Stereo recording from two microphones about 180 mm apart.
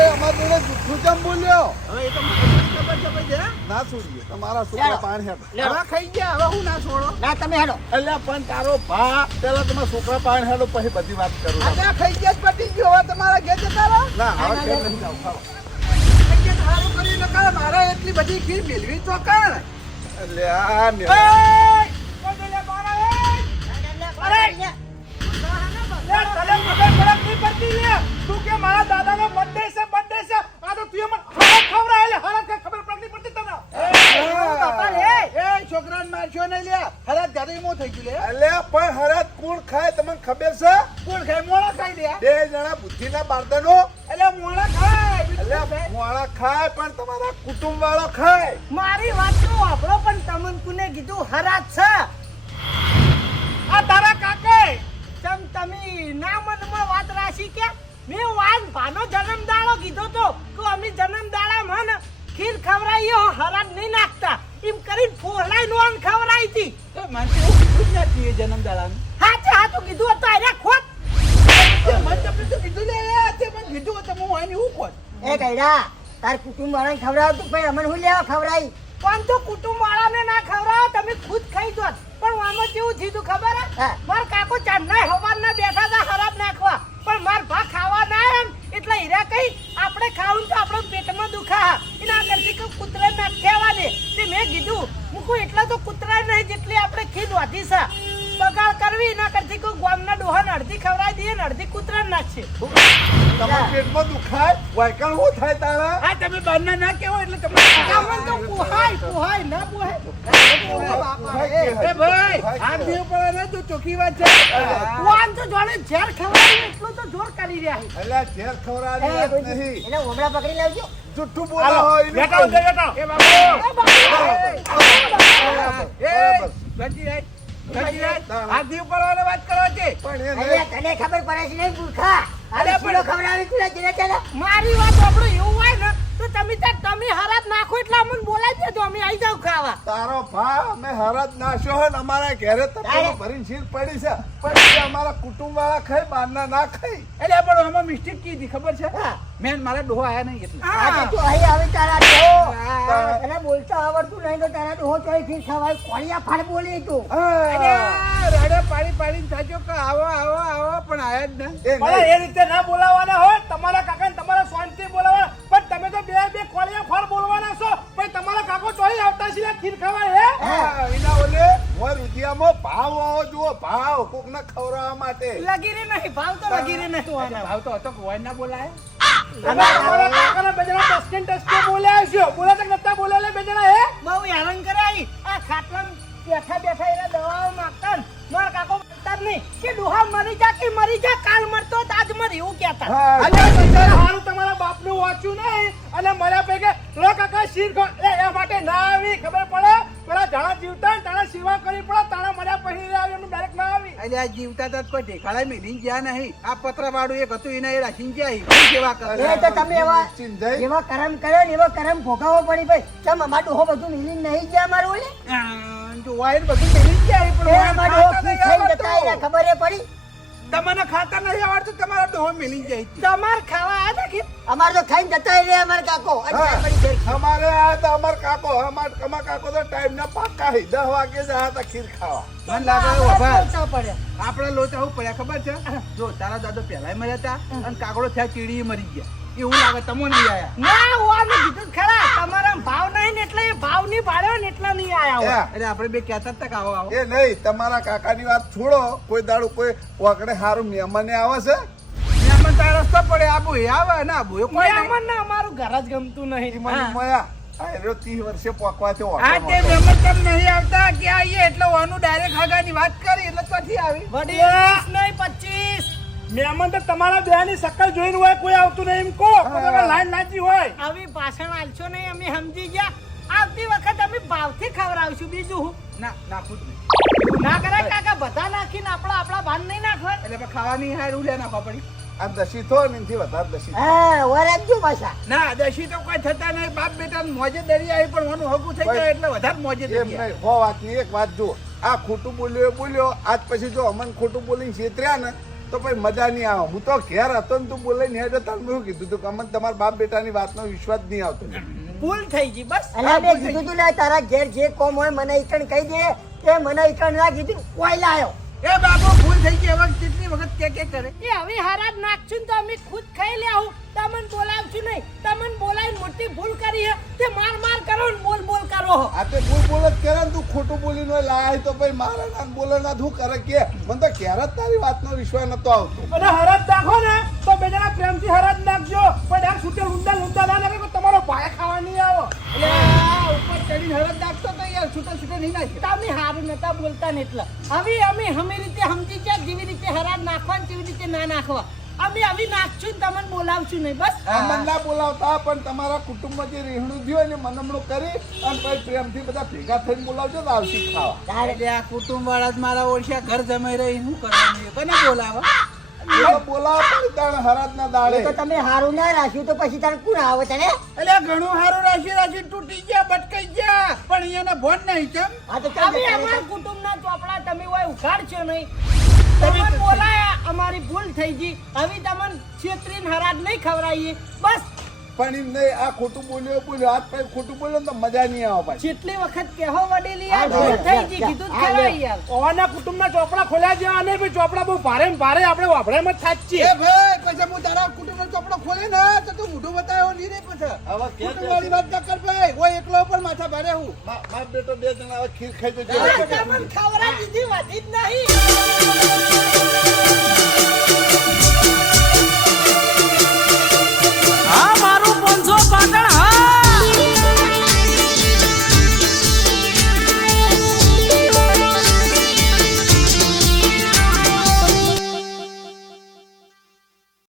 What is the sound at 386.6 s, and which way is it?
A man's voice, 30° right (ahead or behind).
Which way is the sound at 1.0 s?
20° right (ahead or behind).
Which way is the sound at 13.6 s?
Centre (ahead or behind).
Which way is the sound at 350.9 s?
5° right (ahead or behind).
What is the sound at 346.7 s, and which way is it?
A man's voice, centre (ahead or behind).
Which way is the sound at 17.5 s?
5° right (ahead or behind).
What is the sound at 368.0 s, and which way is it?
Speech, 5° right (ahead or behind).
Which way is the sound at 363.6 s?
5° right (ahead or behind).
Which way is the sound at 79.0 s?
Centre (ahead or behind).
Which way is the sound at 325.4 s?
Centre (ahead or behind).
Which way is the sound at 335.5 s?
5° right (ahead or behind).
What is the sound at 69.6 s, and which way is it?
Music, centre (ahead or behind).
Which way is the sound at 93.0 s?
5° right (ahead or behind).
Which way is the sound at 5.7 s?
10° right (ahead or behind).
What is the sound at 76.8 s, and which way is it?
Speech, centre (ahead or behind).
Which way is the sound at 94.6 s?
5° right (ahead or behind).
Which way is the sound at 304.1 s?
20° right (ahead or behind).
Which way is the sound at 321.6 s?
20° right (ahead or behind).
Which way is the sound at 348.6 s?
5° right (ahead or behind).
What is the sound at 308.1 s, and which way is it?
Speech, centre (ahead or behind).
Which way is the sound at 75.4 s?
20° right (ahead or behind).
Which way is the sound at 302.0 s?
5° right (ahead or behind).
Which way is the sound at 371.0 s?
Centre (ahead or behind).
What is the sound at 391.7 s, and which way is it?
Speech, 20° right (ahead or behind).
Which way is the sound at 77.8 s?
15° right (ahead or behind).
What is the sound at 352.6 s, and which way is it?
Speech, 5° right (ahead or behind).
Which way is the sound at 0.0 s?
60° right (ahead or behind).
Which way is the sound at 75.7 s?
20° right (ahead or behind).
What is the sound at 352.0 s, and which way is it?
Speech, 25° right (ahead or behind).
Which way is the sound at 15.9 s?
Centre (ahead or behind).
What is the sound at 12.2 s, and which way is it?
Speech, 15° right (ahead or behind).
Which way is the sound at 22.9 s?
Centre (ahead or behind).